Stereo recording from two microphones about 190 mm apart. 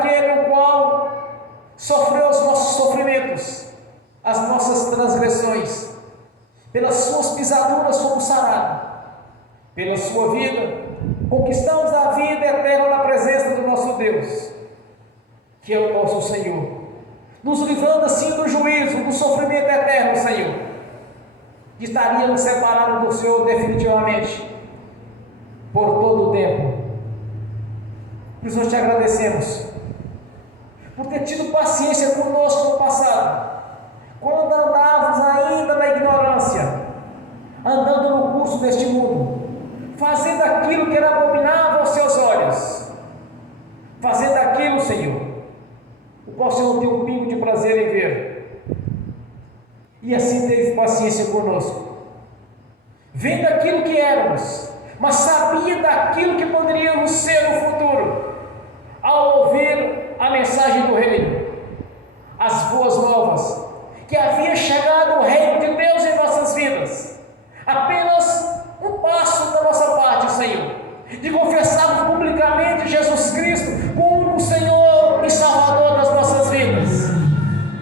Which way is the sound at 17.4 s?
50° right (ahead or behind).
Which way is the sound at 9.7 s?
50° right (ahead or behind).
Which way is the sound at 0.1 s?
50° right (ahead or behind).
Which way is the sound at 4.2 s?
50° right (ahead or behind).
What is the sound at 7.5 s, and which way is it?
A man's voice, 50° right (ahead or behind).